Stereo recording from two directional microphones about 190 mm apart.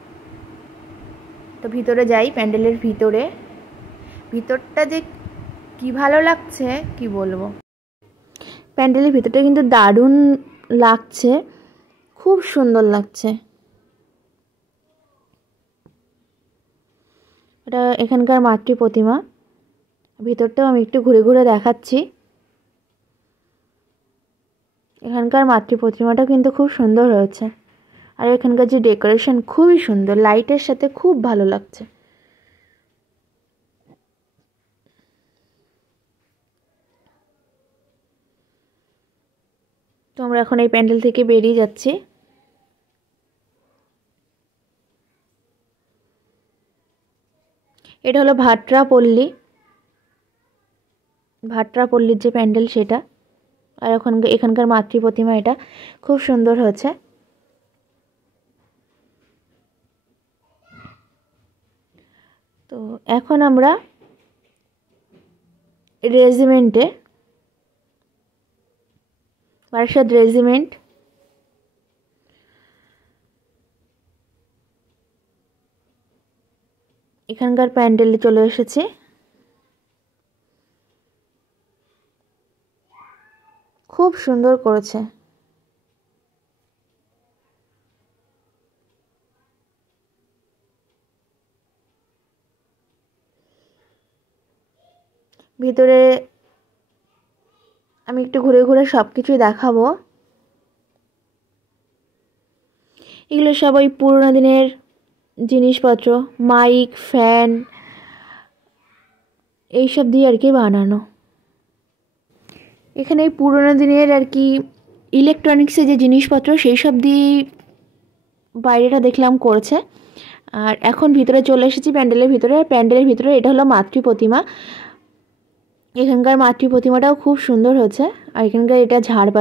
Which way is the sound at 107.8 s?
20° right (ahead or behind).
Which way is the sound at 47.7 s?
25° right (ahead or behind).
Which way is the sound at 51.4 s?
20° right (ahead or behind).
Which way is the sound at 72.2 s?
20° right (ahead or behind).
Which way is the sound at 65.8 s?
20° right (ahead or behind).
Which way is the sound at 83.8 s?
20° right (ahead or behind).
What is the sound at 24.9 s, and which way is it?
Speech, 20° right (ahead or behind).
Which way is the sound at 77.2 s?
20° right (ahead or behind).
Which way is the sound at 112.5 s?
15° right (ahead or behind).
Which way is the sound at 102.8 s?
20° right (ahead or behind).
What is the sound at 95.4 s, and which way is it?
Speech, 20° right (ahead or behind).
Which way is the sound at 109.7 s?
25° right (ahead or behind).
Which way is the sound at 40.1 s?
20° right (ahead or behind).